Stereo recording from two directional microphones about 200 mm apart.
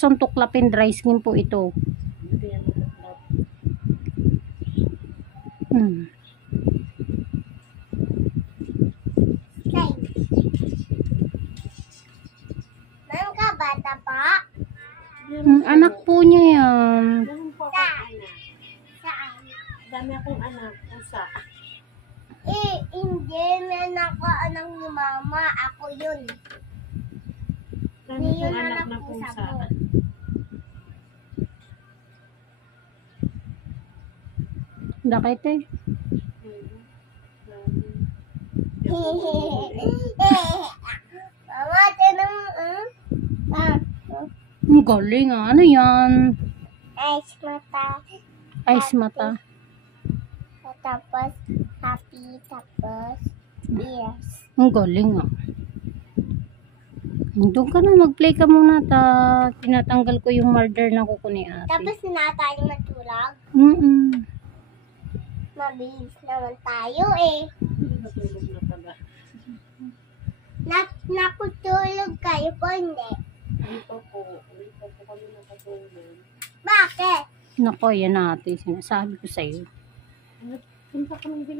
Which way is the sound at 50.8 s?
20° right (ahead or behind).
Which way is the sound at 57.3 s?
60° right (ahead or behind).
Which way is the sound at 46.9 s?
25° right (ahead or behind).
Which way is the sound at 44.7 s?
50° right (ahead or behind).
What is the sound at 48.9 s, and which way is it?
A woman's voice, 55° right (ahead or behind).